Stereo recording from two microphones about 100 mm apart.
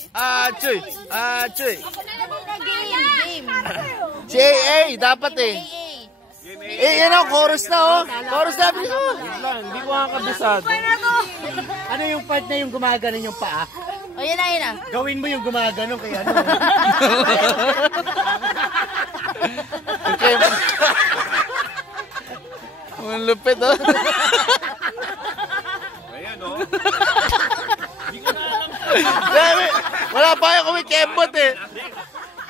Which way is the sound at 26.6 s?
10° left (ahead or behind).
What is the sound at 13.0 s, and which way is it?
Speech, 30° right (ahead or behind).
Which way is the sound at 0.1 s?
10° right (ahead or behind).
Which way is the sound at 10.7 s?
5° left (ahead or behind).